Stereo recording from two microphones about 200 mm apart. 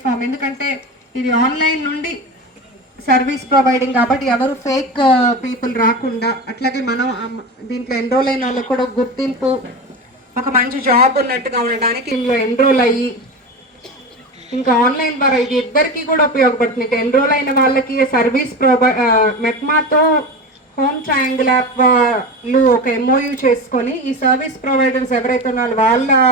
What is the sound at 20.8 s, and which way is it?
A woman's voice, 45° left (ahead or behind).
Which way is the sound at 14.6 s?
45° left (ahead or behind).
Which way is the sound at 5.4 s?
40° left (ahead or behind).